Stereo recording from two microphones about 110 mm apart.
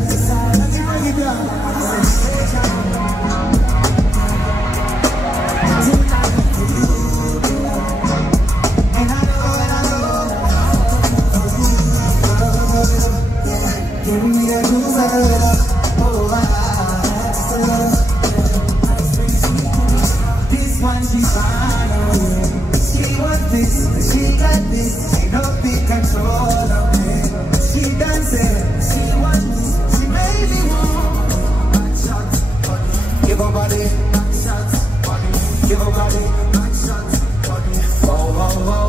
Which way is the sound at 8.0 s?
25° left (ahead or behind).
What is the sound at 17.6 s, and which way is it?
Music, 30° left (ahead or behind).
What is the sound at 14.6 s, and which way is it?
Music, 30° left (ahead or behind).